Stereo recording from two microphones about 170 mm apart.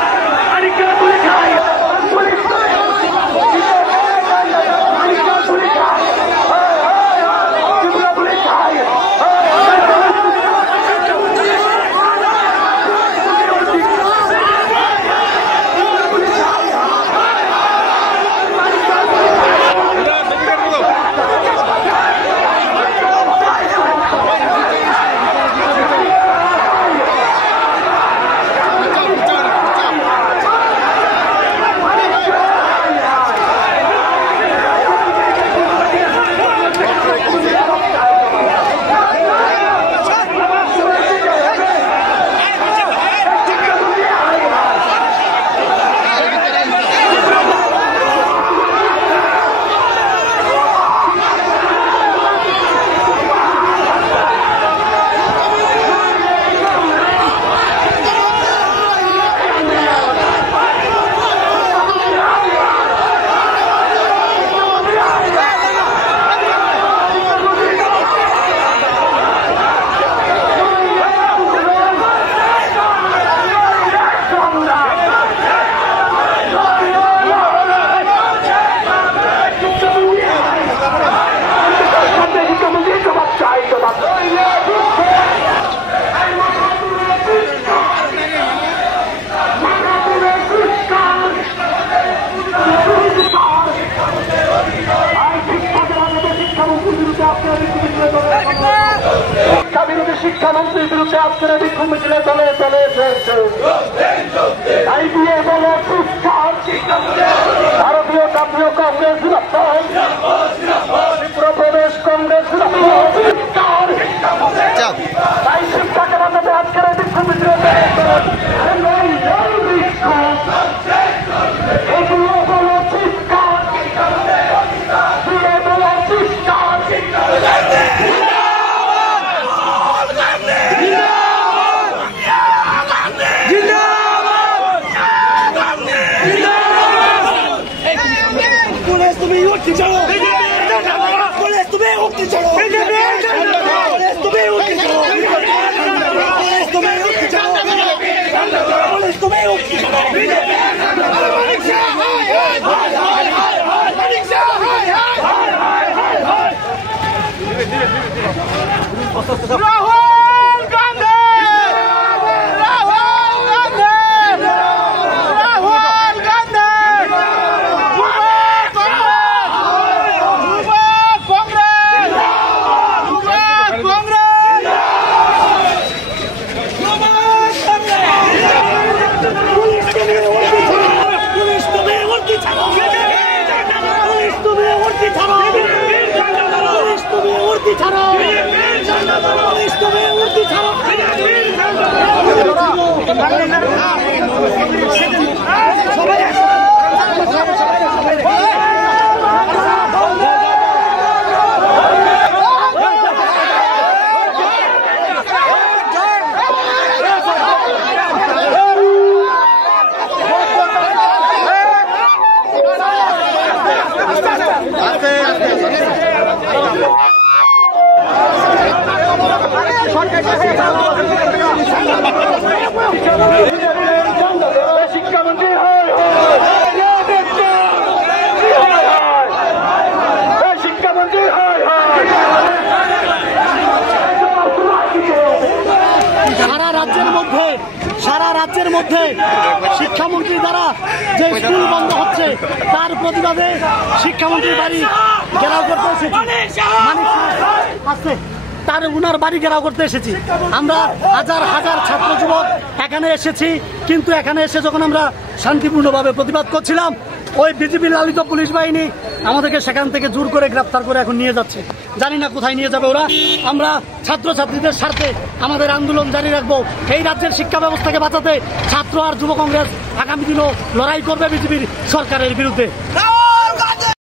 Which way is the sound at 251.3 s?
10° right (ahead or behind).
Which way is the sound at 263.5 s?
10° right (ahead or behind).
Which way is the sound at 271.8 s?
5° right (ahead or behind).